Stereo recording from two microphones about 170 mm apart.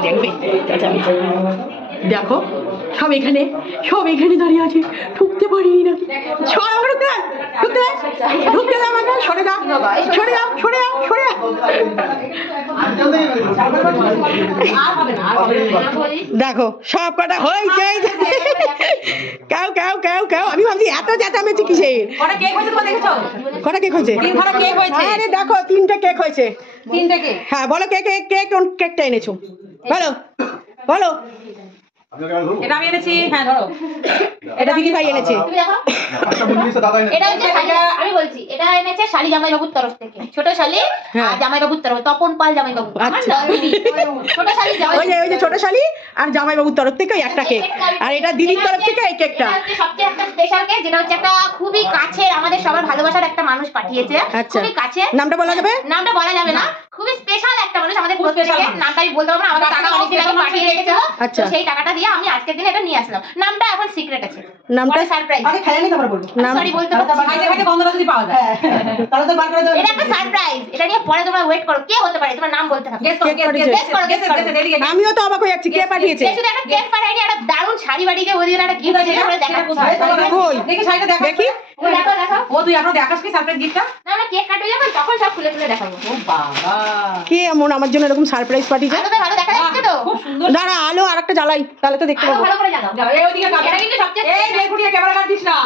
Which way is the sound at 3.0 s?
5° left (ahead or behind).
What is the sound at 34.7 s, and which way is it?
A woman's voice, 10° right (ahead or behind).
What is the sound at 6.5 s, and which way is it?
A woman's voice, 5° left (ahead or behind).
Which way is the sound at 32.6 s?
Centre (ahead or behind).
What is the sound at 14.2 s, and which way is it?
Speech, 15° right (ahead or behind).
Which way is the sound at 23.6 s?
Centre (ahead or behind).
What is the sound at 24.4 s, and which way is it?
Speech, 30° left (ahead or behind).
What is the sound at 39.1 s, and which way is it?
A woman's voice, 15° right (ahead or behind).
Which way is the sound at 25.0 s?
5° left (ahead or behind).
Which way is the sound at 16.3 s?
5° right (ahead or behind).